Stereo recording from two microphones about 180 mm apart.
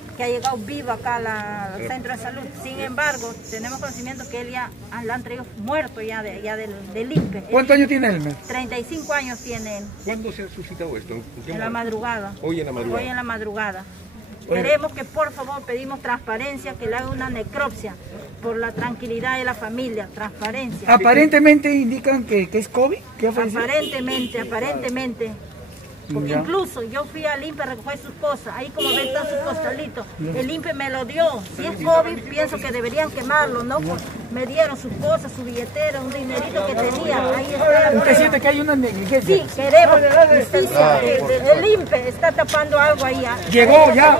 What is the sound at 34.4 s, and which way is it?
Speech, 10° left (ahead or behind).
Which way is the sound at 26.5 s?
5° left (ahead or behind).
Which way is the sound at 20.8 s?
60° right (ahead or behind).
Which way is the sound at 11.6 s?
5° left (ahead or behind).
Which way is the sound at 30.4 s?
5° left (ahead or behind).